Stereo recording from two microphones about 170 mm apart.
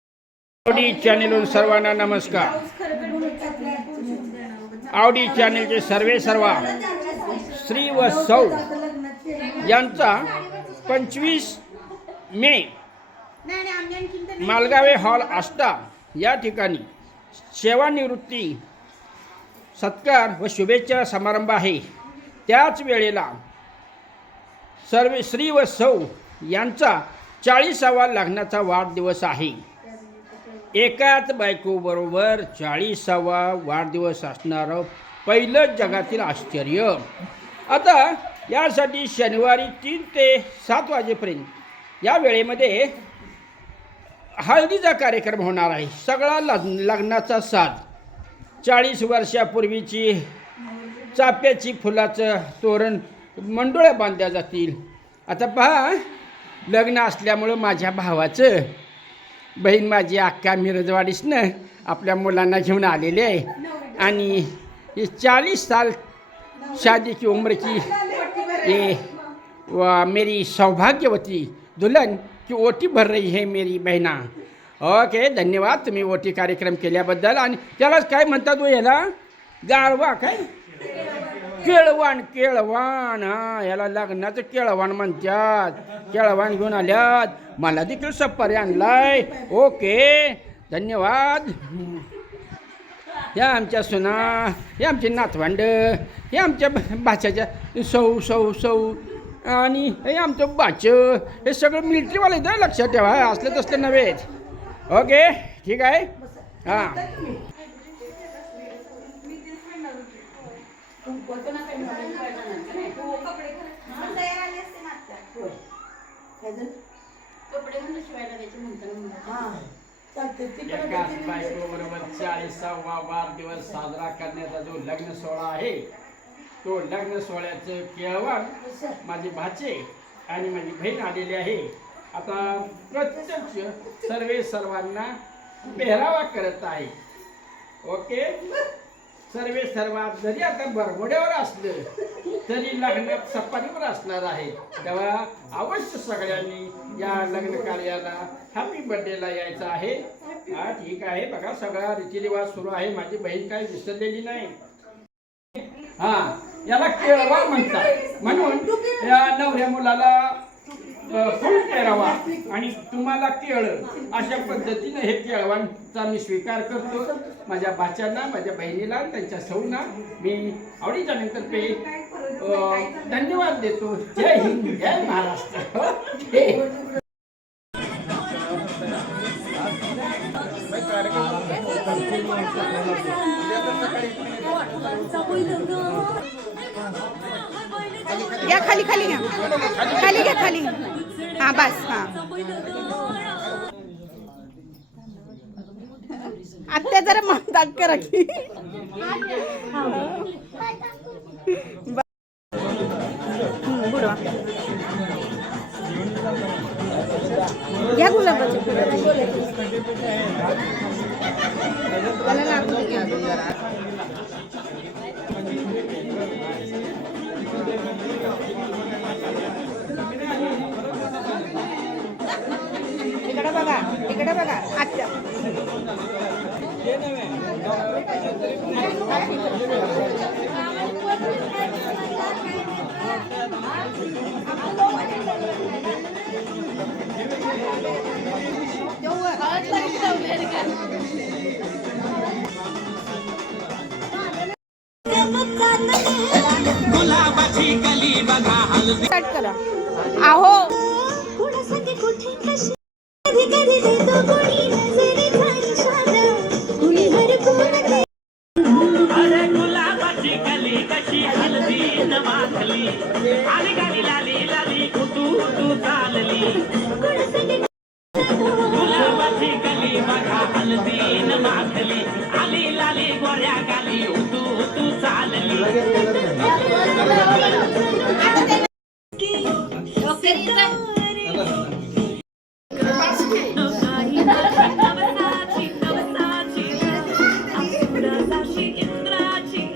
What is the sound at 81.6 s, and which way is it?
Speech, centre (ahead or behind).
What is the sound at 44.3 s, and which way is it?
Speech, 5° left (ahead or behind).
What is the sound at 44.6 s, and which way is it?
A man's voice, 5° left (ahead or behind).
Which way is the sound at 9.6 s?
5° left (ahead or behind).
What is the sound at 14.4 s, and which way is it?
A man's voice, 5° left (ahead or behind).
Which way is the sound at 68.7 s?
Centre (ahead or behind).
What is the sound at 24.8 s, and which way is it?
A man's voice, 5° left (ahead or behind).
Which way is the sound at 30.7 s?
5° left (ahead or behind).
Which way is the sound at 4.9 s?
5° left (ahead or behind).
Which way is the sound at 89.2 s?
Centre (ahead or behind).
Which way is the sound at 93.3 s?
5° left (ahead or behind).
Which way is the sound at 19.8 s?
5° left (ahead or behind).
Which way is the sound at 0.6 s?
5° left (ahead or behind).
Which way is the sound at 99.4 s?
15° left (ahead or behind).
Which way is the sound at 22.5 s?
5° left (ahead or behind).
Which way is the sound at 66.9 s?
Centre (ahead or behind).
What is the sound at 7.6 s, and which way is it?
A man's voice, 10° left (ahead or behind).